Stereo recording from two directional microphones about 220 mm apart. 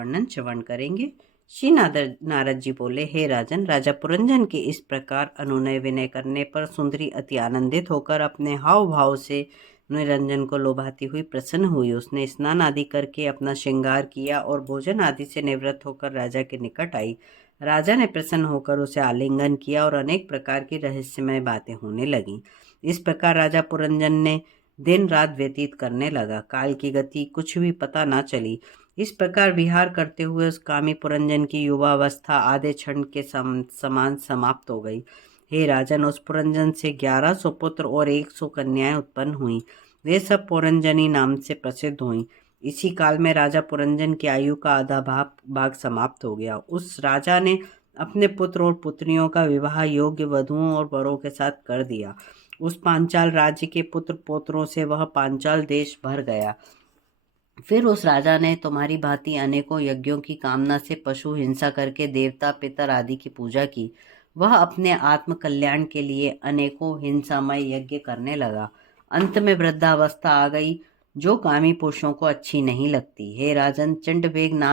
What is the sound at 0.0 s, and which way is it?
Speech, 40° right (ahead or behind).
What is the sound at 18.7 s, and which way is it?
A man's voice, 35° right (ahead or behind).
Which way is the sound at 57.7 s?
50° right (ahead or behind).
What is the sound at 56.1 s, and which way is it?
Speech, 50° right (ahead or behind).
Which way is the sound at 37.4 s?
30° right (ahead or behind).